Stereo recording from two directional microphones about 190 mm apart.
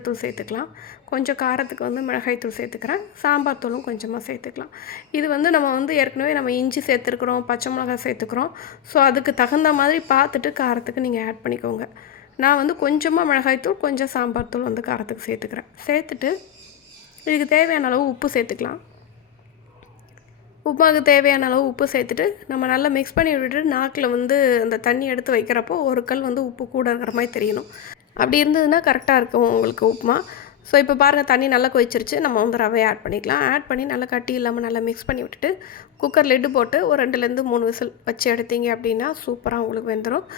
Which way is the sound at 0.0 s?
50° left (ahead or behind).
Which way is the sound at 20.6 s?
50° left (ahead or behind).